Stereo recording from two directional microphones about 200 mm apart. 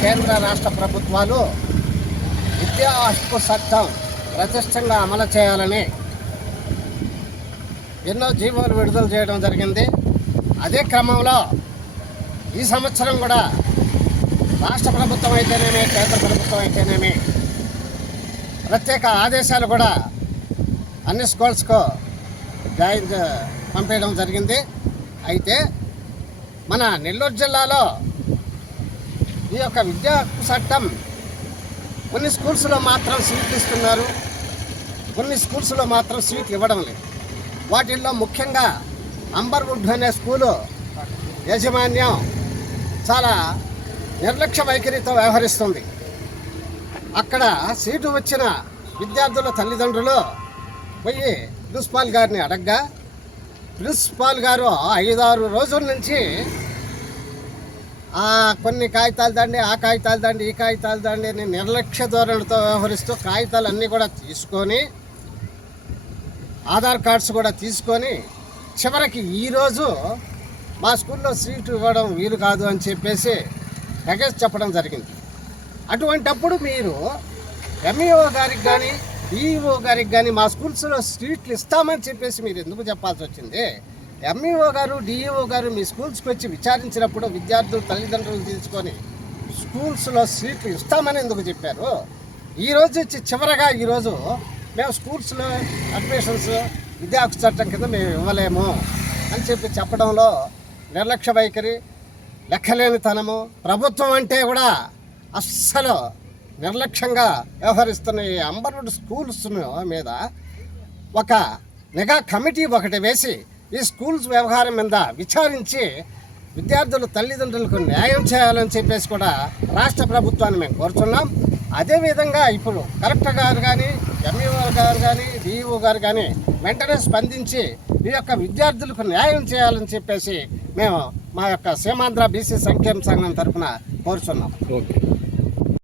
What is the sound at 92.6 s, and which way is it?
A man's voice, 5° left (ahead or behind).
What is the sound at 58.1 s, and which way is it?
Speech, centre (ahead or behind).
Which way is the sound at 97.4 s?
5° right (ahead or behind).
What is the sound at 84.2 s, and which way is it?
Speech, centre (ahead or behind).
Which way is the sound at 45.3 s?
Centre (ahead or behind).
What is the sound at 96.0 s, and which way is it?
Speech, 40° left (ahead or behind).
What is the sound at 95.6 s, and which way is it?
Speech, 50° left (ahead or behind).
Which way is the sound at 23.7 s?
Centre (ahead or behind).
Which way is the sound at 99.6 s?
5° right (ahead or behind).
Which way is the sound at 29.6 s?
Centre (ahead or behind).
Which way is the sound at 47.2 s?
Centre (ahead or behind).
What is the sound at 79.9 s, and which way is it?
Speech, 5° left (ahead or behind).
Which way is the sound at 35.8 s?
5° left (ahead or behind).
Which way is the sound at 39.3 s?
Centre (ahead or behind).